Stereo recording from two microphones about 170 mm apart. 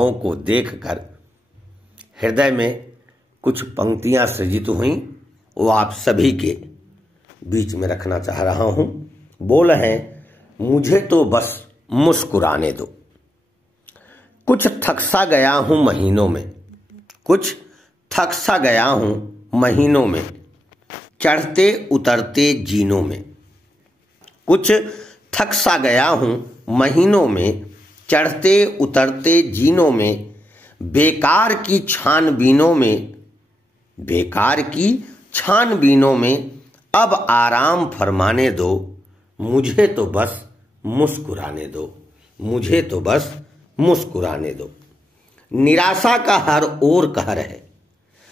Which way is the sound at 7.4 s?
20° left (ahead or behind).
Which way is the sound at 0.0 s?
5° right (ahead or behind).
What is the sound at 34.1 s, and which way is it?
A man's voice, 10° left (ahead or behind).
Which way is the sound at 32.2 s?
10° left (ahead or behind).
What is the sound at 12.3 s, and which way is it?
Speech, 15° left (ahead or behind).